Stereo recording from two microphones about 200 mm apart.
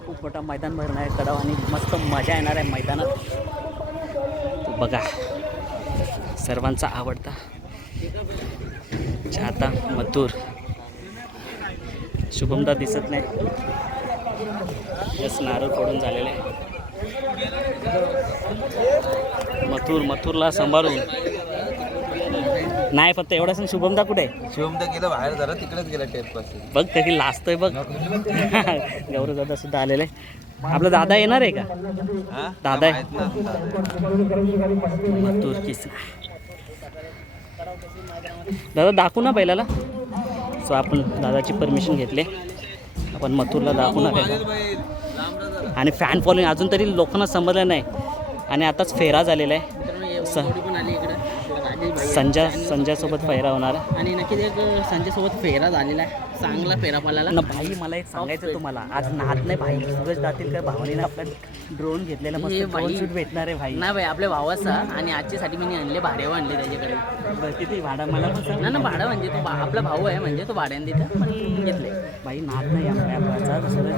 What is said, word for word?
खूप मोठा मैदान भरणार आहे कडाव आणि मस्त मजा येणार आहे मैदानात. बघा सर्वांचा आवडता चाहता मथुर. शुभमदा दिसत नाही, जस नारळ फोडून झालेलं आहे. मथुर मथुरला सांभाळून नाही फक्त एवढाच. शुभमदा कुठे आहे? शुभमदा गेला बाहेर जरा, तिकडेच गेला टेप पासून. बघ कधी लाजतोय बघ. गौरव दादा सुद्धा आलेले. आपला दादा येणार आहे का? दादा आहे मथुर किस. दादा दाखवू ना पहिल्याला. सो आपण दादाची परमिशन घेतली, आपण मथुरला दाखवू ना पहिला. आणि फॅन फॉलोइंग अजून तरी लोकांना समजलं नाही आणि आताच फेरा झालेला आहे. संजय संजयसोबत फेरा होणार आहे आणि नक्कीच एक संजयसोबत फेरा झालेला आहे. चांगला फेरा पडला ना भाई. मला एक सांगायचं तुम्हाला, आज नाद नाही भाई. सूरज जातील काय भावानीने आपला ड्रोन घेतलेला, मस्त ड्रोन शूट भेटणार आहे भाई. नाही भाई आपल्या भावाचा. आणि आजच्यासाठी मी आणले भाड्यावर आणले त्याच्याकडे. किती भाडा मला पण ना ना भाडा म्हणजे तो आपला भाऊ आहे म्हणजे तो भाड्याने तिथं पण घेतले भाई. नाद नाही आपल्या भावाचा.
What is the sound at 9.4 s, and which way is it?
Speech, centre (ahead or behind).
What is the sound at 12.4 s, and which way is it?
A man's voice, 5° left (ahead or behind).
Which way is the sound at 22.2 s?
40° left (ahead or behind).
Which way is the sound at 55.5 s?
60° right (ahead or behind).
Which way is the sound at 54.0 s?
60° right (ahead or behind).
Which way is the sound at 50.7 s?
60° right (ahead or behind).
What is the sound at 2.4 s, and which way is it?
Speech, 45° right (ahead or behind).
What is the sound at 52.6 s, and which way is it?
A man's voice, 5° right (ahead or behind).